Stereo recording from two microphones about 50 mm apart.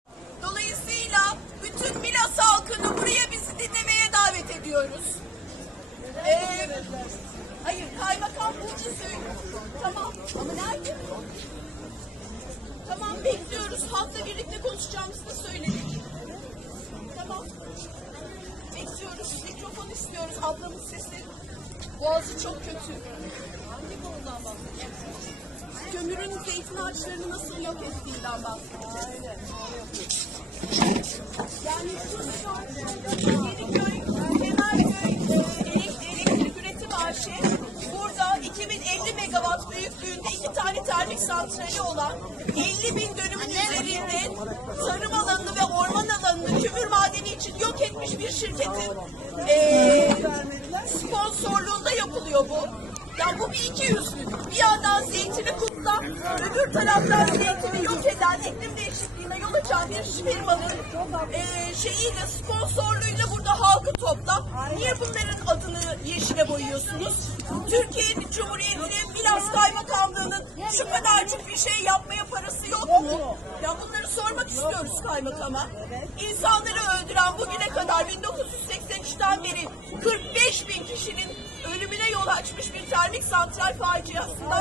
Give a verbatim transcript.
Dolayısıyla bütün Milas halkını buraya bizi dinlemeye davet ediyoruz. Ee, hayır, kaymakam Burcu söylüyor. Tamam, ama nerede? Tamam, bekliyoruz. Halkla birlikte konuşacağımızı da söyledik. Tamam. Bekliyoruz. Mikrofon istiyoruz. Ablamın sesi. Boğazı çok kötü. Hangi konudan bahsediyorsunuz? Kömürün zeytin ağaçlarını nasıl yok ettiğinden bahsediyoruz. Yani Tuzlar, Yeniköy, Kemerköy Elektrik Üretim A Ş burada iki bin elli megawatt büyüklüğünde iki tane termik santrali olan elli bin dönümün üzerinde tarım alanını ve orman alanını kömür madeni için yok etmiş bir şirketin e, sponsorluğunda yapılıyor bu. Yani bu bir iki yüzlülük. Bir yandan zeytini kutla, öbür taraftan zeytini yok eden, iklim değişikliğine yol açan bir firmanın e, şeyiyle, sponsorluğuyla burada halkı topla. Niye bunların adını yeşile boyuyorsunuz? Türkiye Cumhuriyeti'nin Milas Kaymakamlığı'nın şu kadarcık bir şey yapmaya parası yok mu? Ya bunları sormak istiyoruz kaymakama. İnsanları öldüren bugüne kadar bin dokuz yüz seksen üçten beri kırk beş bin kişinin ölümüne yol açmış bir termik santral faciasından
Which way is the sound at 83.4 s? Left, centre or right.
Left.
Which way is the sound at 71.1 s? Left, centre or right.
Left.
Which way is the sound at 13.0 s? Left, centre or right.
Centre.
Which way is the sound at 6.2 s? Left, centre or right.
Left.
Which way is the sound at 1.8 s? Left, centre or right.
Left.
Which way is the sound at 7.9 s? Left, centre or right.
Left.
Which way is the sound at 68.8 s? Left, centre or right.
Left.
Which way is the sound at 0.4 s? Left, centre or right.
Left.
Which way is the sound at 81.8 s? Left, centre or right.
Centre.